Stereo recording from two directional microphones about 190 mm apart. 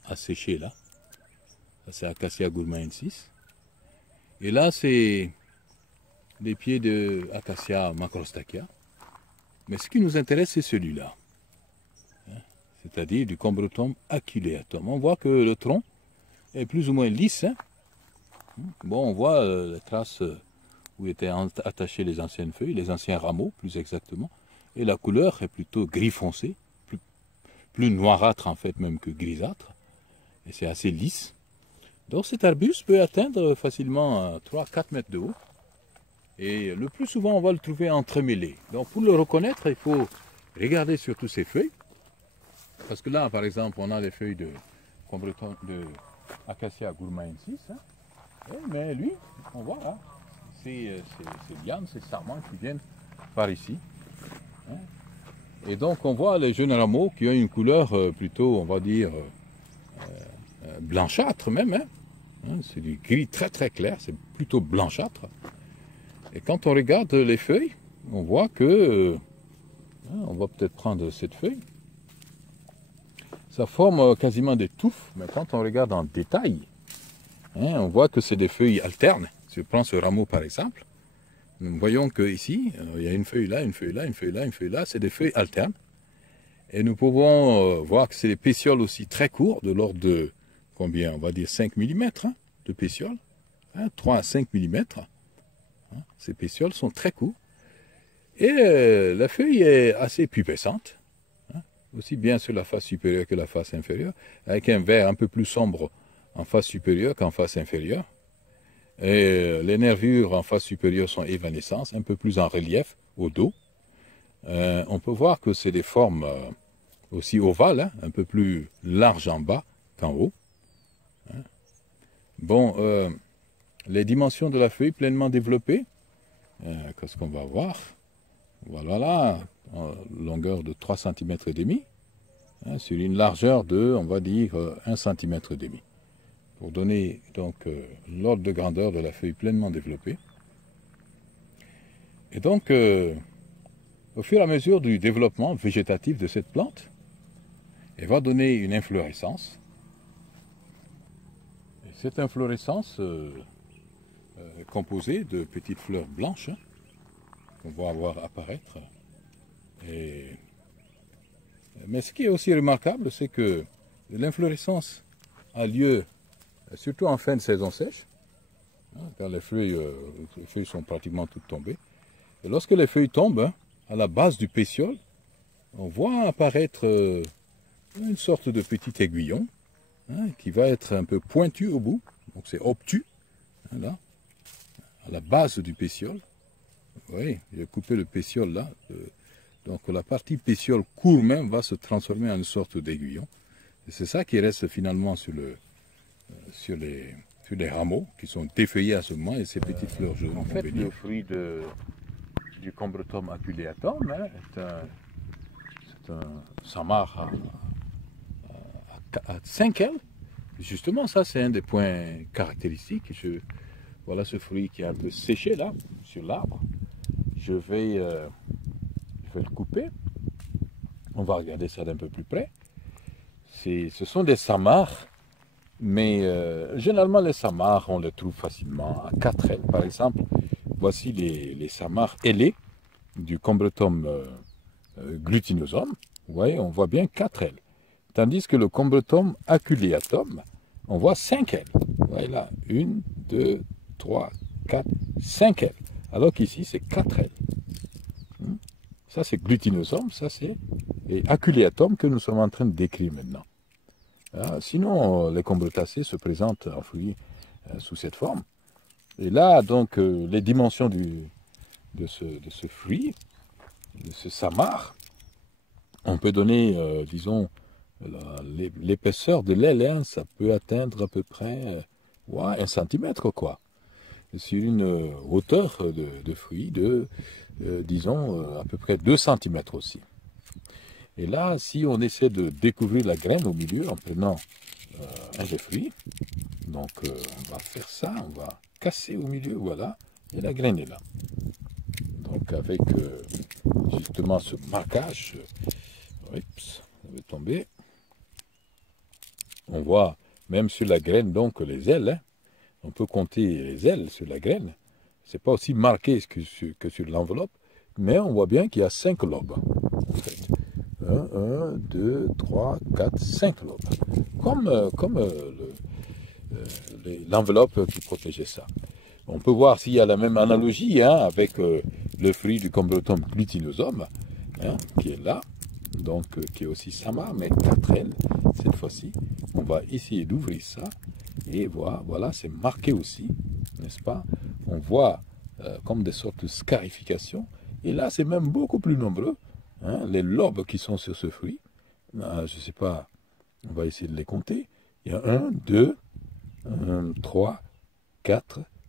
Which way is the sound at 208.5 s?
45° left (ahead or behind).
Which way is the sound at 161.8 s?
35° left (ahead or behind).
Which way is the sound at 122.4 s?
45° left (ahead or behind).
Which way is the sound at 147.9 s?
50° left (ahead or behind).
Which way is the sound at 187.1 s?
50° left (ahead or behind).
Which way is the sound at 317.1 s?
25° left (ahead or behind).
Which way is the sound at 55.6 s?
25° left (ahead or behind).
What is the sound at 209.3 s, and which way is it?
Speech, 50° left (ahead or behind).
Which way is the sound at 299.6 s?
30° left (ahead or behind).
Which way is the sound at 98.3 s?
50° left (ahead or behind).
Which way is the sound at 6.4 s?
45° left (ahead or behind).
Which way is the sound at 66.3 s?
45° left (ahead or behind).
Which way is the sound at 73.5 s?
30° left (ahead or behind).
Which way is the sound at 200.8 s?
5° left (ahead or behind).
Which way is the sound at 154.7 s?
40° left (ahead or behind).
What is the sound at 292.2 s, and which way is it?
Speech, 25° left (ahead or behind).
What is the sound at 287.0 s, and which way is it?
Speech, 30° left (ahead or behind).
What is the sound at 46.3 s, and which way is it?
Walk, 10° left (ahead or behind).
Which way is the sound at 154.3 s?
35° left (ahead or behind).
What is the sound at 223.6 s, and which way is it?
Speech, 35° left (ahead or behind).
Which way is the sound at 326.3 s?
30° left (ahead or behind).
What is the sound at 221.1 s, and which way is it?
Speech, 30° left (ahead or behind).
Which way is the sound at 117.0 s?
40° left (ahead or behind).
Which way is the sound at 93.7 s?
45° left (ahead or behind).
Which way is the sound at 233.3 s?
30° left (ahead or behind).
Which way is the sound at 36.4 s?
45° left (ahead or behind).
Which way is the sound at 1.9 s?
40° left (ahead or behind).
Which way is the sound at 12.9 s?
40° left (ahead or behind).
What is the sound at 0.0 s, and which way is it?
Speech, 40° left (ahead or behind).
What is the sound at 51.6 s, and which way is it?
Speech, 30° left (ahead or behind).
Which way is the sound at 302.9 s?
35° left (ahead or behind).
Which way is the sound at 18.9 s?
35° left (ahead or behind).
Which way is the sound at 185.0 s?
50° left (ahead or behind).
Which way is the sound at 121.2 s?
45° left (ahead or behind).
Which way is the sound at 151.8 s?
30° left (ahead or behind).